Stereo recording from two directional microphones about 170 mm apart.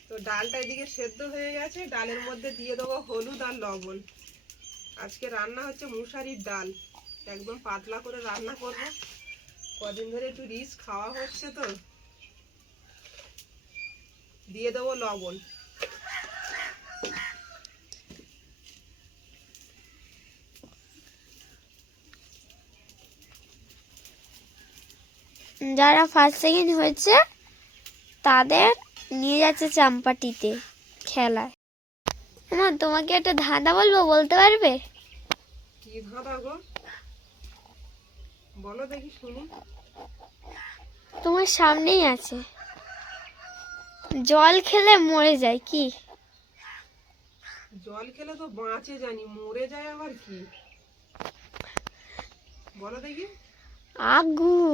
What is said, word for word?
তো ডালটা এদিকে সেদ্ধ হয়ে গেছে, ডালের মধ্যে দিয়ে দেবো হলুদ আর লবণ। আজকে রান্না হচ্ছে মুসারির ডাল, একদম পাতলা করে রান্না করব। কদিন ধরে একটু রিচ খাওয়া হচ্ছে তো। দিয়ে দেবো লবণ। যারা ফার্স্ট সেকেন্ড হয়েছে তাদের নিয়ে যাচ্ছে চাম্পাটিতে খেলায়। আমার তোমাকে একটা ধাঁধা বলবো, বলতে পারবে? কি ধাঁধা গো? বলো দেখি শুনি। তোমার সামনেই আছে, জল খেলে মরে যায়, কি? জল খেলে তো বাঁচে জানি, মরে যায় আবার কি? বলো দেখি। আগুন।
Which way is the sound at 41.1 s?
20° left (ahead or behind).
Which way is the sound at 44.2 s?
10° left (ahead or behind).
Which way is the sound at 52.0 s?
15° left (ahead or behind).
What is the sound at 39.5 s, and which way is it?
Speech, 25° left (ahead or behind).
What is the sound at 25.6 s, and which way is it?
Speech, 15° left (ahead or behind).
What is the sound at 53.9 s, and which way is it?
A child's voice, 15° left (ahead or behind).